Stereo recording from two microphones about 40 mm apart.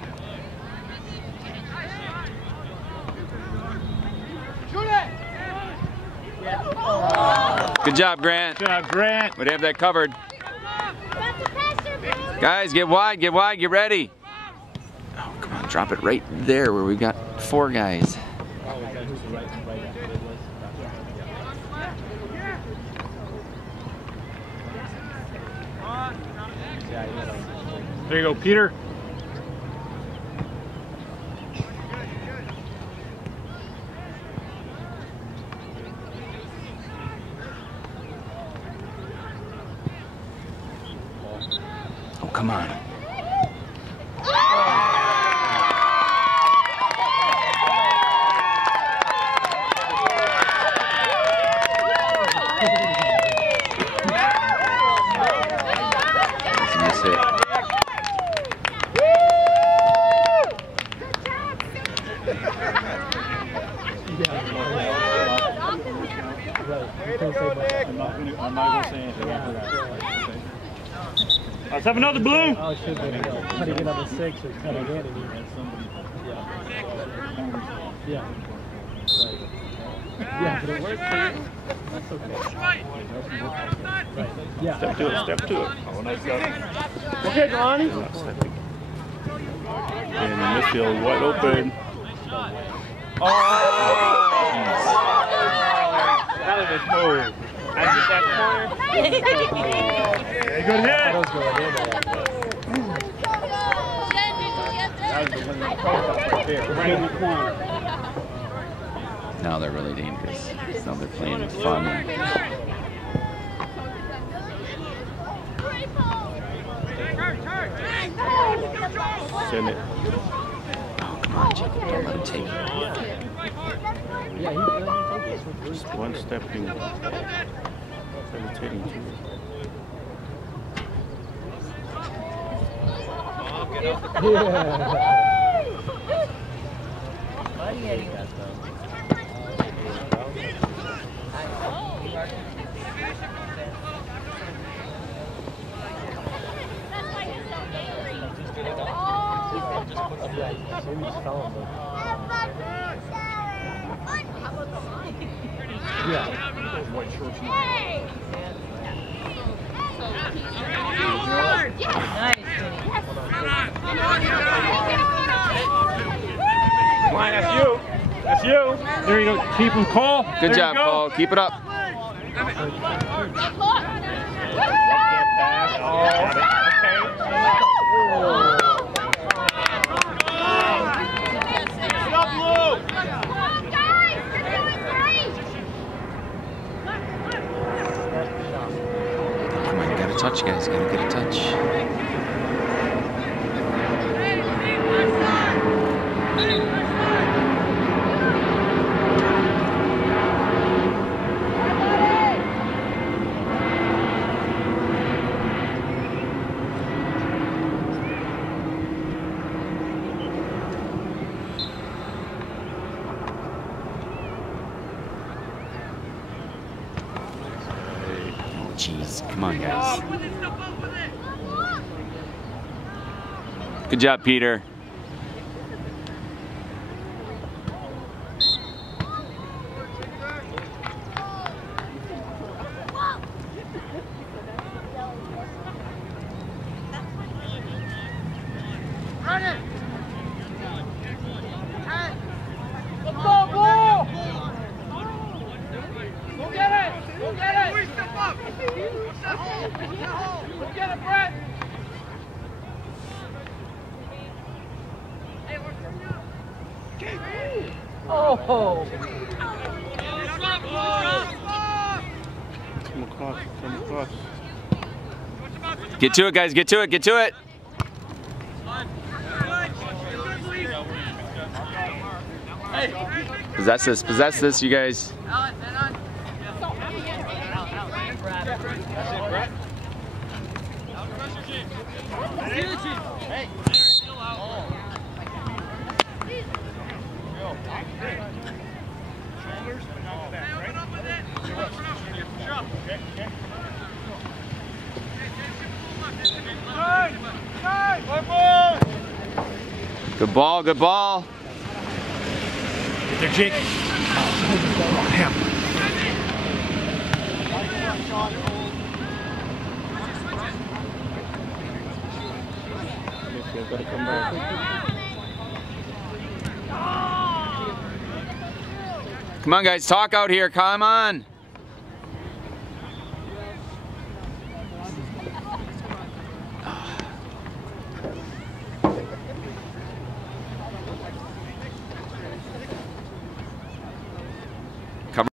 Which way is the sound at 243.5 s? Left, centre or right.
Left.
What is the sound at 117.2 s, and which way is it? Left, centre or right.
Vehicle, centre.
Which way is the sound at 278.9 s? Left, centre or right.
Left.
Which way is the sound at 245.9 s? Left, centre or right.
Left.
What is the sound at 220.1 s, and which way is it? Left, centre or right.
Speech, right.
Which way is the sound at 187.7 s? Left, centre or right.
Right.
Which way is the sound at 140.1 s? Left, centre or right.
Left.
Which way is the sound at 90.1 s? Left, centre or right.
Centre.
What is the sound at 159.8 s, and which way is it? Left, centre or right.
Boat, left.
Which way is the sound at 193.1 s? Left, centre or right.
Centre.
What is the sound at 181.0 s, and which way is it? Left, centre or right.
Run, left.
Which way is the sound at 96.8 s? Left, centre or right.
Left.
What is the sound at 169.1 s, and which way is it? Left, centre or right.
A man's voice, left.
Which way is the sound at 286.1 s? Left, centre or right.
Left.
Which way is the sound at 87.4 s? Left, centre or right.
Centre.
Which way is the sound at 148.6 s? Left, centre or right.
Left.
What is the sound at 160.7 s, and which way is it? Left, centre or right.
Vehicle, centre.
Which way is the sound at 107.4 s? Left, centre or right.
Centre.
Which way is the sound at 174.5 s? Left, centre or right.
Left.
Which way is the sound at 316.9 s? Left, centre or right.
Left.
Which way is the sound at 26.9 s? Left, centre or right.
Right.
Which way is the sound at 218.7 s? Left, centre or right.
Centre.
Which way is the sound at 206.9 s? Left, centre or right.
Centre.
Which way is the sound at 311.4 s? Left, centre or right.
Right.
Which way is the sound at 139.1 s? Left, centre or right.
Left.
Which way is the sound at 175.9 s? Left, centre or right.
Left.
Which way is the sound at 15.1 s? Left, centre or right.
Left.